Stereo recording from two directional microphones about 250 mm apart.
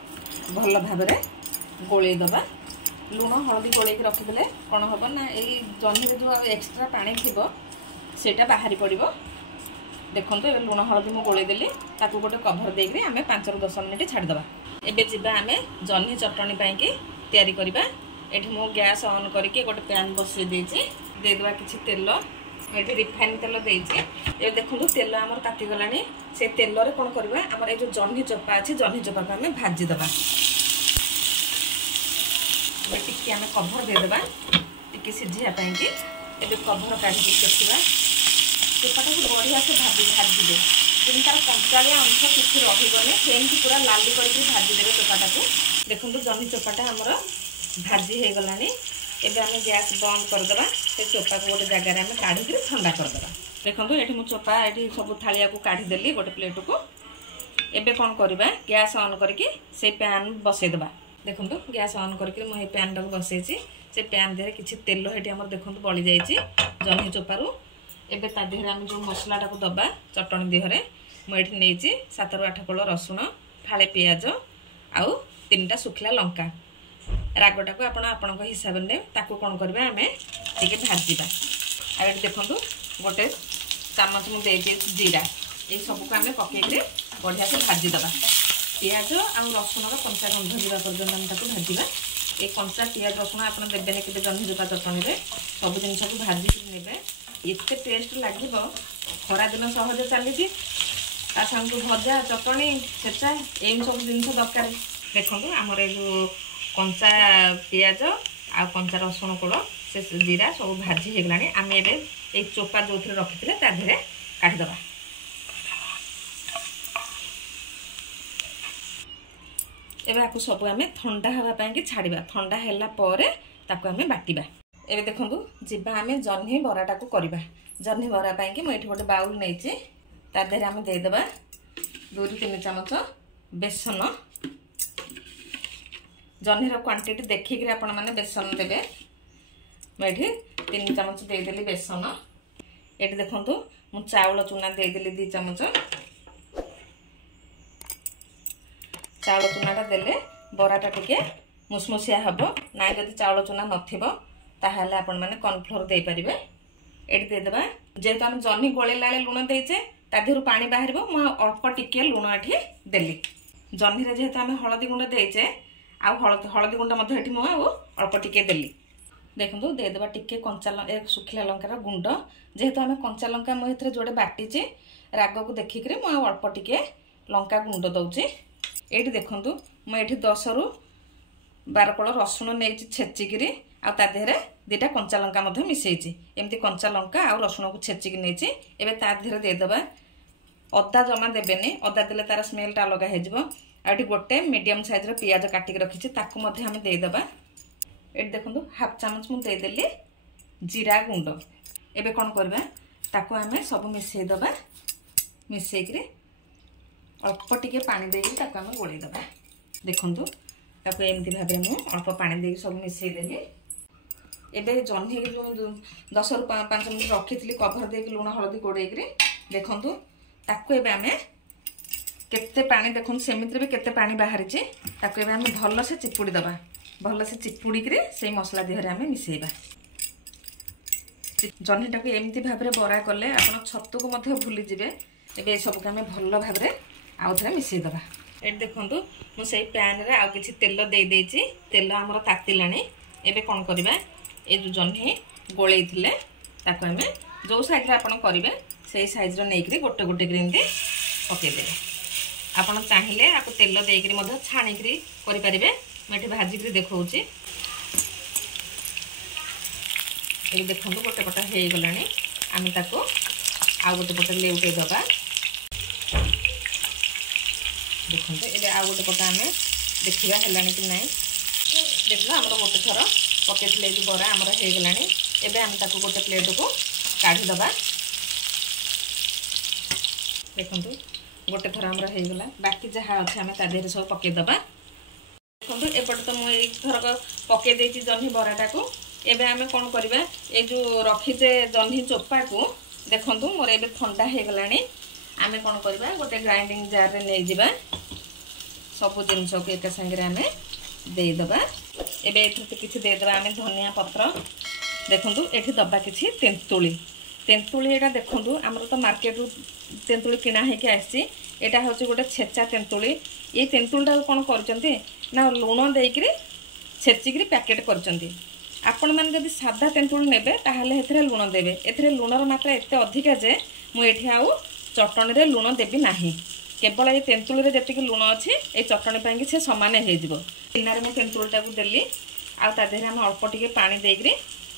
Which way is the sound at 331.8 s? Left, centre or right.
Left.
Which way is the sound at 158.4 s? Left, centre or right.
Left.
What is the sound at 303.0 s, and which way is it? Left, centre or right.
Speech, left.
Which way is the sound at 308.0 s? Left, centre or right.
Left.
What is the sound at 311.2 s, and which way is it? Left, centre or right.
Speech, left.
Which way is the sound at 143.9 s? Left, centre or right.
Left.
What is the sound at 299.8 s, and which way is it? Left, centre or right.
Speech, left.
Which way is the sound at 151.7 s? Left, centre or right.
Left.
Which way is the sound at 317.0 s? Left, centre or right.
Left.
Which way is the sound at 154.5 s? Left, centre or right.
Left.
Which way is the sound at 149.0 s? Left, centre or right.
Centre.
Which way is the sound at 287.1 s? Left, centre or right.
Left.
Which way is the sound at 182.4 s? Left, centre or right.
Left.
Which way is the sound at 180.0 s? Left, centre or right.
Left.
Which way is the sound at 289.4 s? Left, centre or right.
Left.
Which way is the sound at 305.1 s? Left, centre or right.
Left.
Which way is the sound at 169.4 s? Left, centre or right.
Left.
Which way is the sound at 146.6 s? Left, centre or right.
Centre.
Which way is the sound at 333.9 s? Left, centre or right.
Left.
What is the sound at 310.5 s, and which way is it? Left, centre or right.
Speech, left.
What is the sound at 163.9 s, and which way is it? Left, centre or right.
A woman's voice, left.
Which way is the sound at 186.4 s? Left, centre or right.
Left.